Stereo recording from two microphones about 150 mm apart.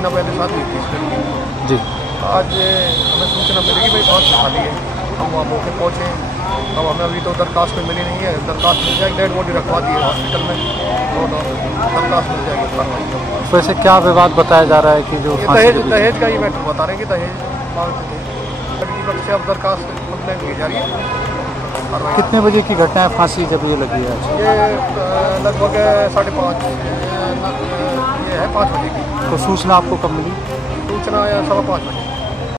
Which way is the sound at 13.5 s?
20° right (ahead or behind).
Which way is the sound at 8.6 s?
20° right (ahead or behind).